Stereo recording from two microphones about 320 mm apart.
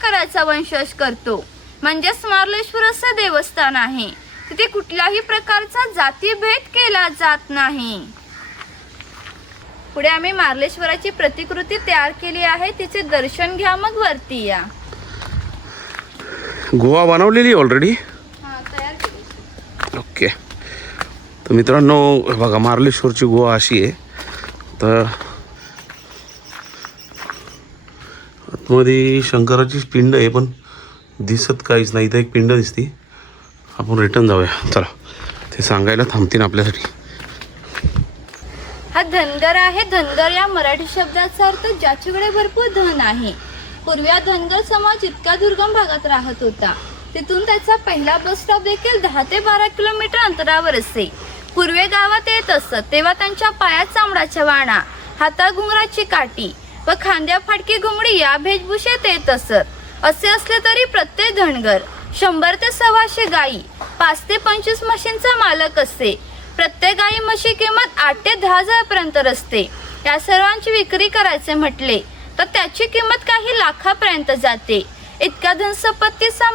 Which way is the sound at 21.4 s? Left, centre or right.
Centre.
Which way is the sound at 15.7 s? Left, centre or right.
Centre.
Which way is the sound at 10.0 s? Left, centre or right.
Centre.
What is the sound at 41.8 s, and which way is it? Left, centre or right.
A woman's voice, left.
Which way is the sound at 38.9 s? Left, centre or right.
Centre.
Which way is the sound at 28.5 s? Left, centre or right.
Centre.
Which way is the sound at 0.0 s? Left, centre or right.
Centre.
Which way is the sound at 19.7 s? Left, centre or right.
Centre.